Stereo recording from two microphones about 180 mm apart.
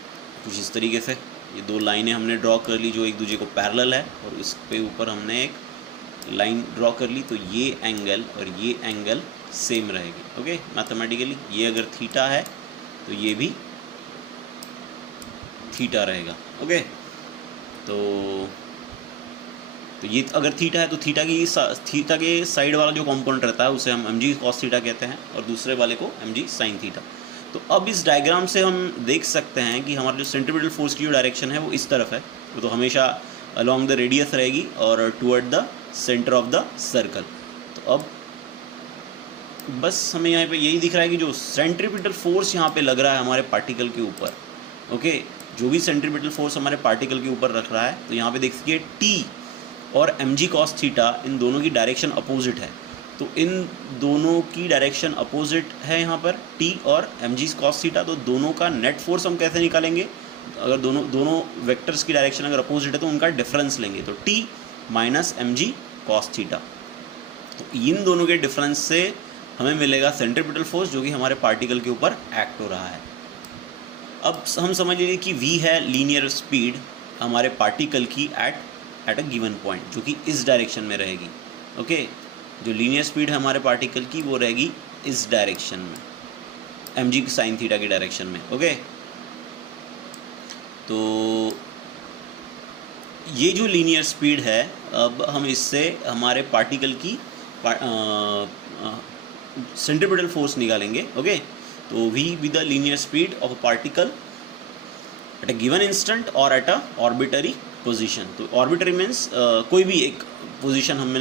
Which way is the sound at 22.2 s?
60° right (ahead or behind).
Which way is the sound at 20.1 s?
60° right (ahead or behind).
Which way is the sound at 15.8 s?
60° right (ahead or behind).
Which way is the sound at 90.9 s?
60° right (ahead or behind).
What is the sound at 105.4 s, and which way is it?
Speech, 60° right (ahead or behind).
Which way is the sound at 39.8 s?
60° right (ahead or behind).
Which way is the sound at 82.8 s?
60° right (ahead or behind).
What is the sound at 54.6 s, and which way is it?
Speech, 60° right (ahead or behind).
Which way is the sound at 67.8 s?
60° right (ahead or behind).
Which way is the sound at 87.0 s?
60° right (ahead or behind).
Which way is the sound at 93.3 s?
60° right (ahead or behind).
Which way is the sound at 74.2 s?
60° right (ahead or behind).